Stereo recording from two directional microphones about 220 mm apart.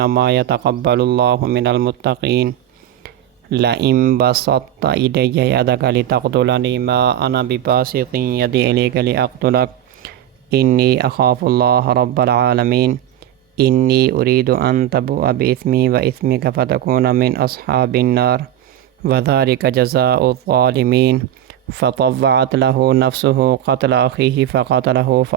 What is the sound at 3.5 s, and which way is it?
Speech, 50° right (ahead or behind).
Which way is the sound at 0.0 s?
45° right (ahead or behind).